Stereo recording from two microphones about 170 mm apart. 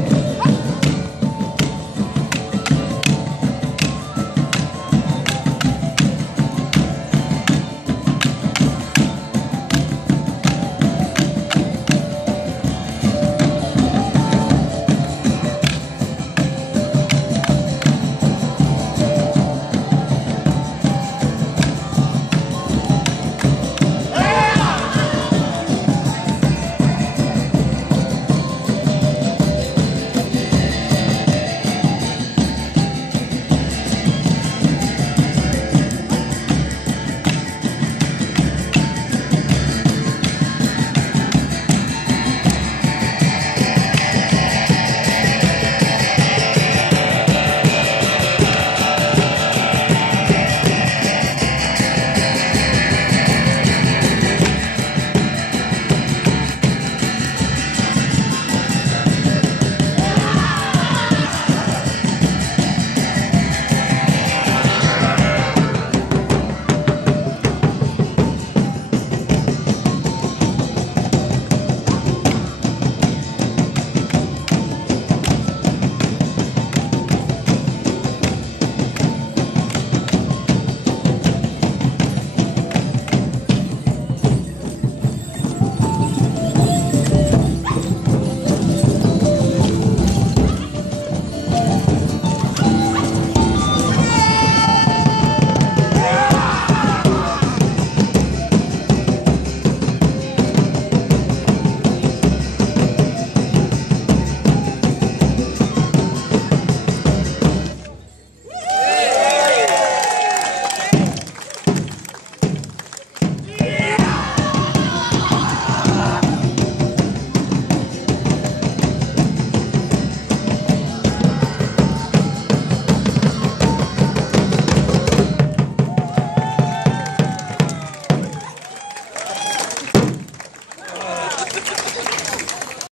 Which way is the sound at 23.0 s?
5° right (ahead or behind).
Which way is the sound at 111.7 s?
50° left (ahead or behind).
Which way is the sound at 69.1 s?
45° left (ahead or behind).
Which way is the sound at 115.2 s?
25° right (ahead or behind).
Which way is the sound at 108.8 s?
50° right (ahead or behind).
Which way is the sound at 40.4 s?
55° right (ahead or behind).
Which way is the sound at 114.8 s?
25° right (ahead or behind).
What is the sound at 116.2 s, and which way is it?
Music, 45° left (ahead or behind).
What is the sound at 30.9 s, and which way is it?
Music, 45° right (ahead or behind).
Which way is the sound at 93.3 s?
40° left (ahead or behind).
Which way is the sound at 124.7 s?
Centre (ahead or behind).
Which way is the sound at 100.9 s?
45° left (ahead or behind).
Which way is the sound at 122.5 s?
Centre (ahead or behind).